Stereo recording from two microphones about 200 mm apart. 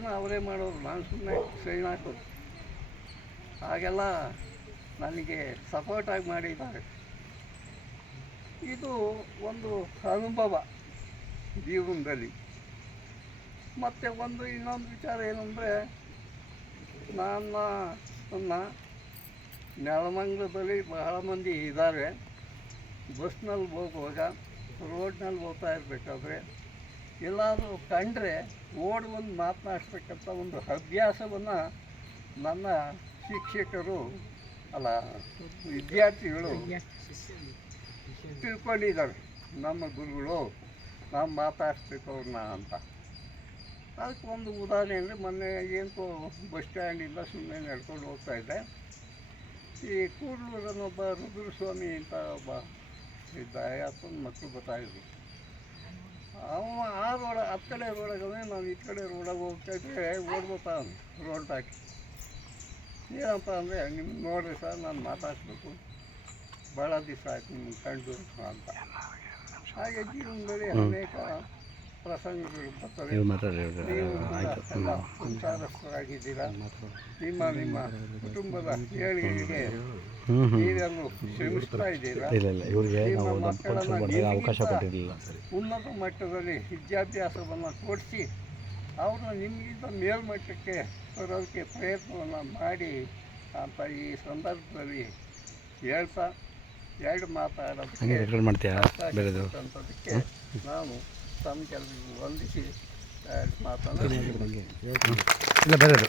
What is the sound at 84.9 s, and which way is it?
Speech, 15° right (ahead or behind).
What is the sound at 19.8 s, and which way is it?
Speech, 10° left (ahead or behind).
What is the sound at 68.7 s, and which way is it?
Music, 20° right (ahead or behind).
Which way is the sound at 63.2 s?
10° left (ahead or behind).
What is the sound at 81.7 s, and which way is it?
Speech, 25° right (ahead or behind).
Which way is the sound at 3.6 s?
5° left (ahead or behind).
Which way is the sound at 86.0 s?
10° left (ahead or behind).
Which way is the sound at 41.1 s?
5° left (ahead or behind).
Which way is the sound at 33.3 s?
10° left (ahead or behind).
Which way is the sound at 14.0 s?
10° left (ahead or behind).